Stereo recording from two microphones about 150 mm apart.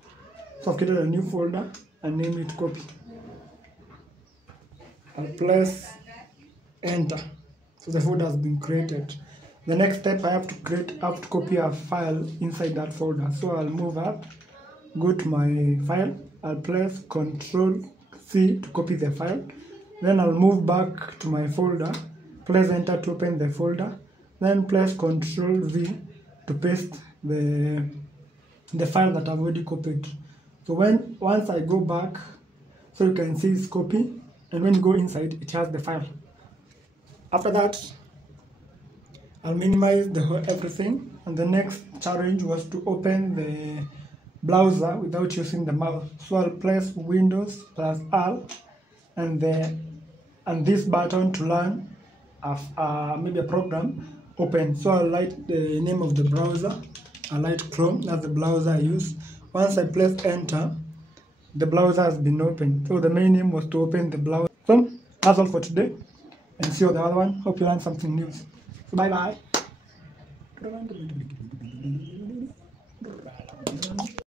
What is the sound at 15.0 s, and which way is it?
Speech, 15° right (ahead or behind).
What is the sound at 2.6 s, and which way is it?
Speech, 15° right (ahead or behind).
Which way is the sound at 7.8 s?
25° right (ahead or behind).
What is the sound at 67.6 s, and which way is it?
Speech, 35° right (ahead or behind).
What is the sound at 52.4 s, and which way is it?
Speech, 20° right (ahead or behind).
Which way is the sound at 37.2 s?
45° right (ahead or behind).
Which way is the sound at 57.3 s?
15° right (ahead or behind).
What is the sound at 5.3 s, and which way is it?
Speech, 50° right (ahead or behind).